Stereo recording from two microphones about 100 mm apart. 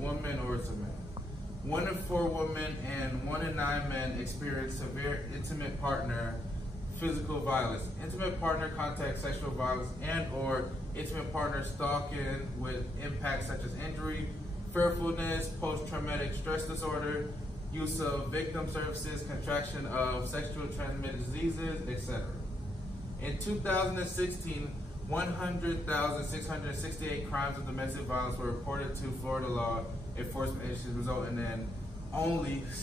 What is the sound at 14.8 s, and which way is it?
Speech, 15° left (ahead or behind).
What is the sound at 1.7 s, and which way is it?
Speech, 15° left (ahead or behind).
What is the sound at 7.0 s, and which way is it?
Speech, 20° left (ahead or behind).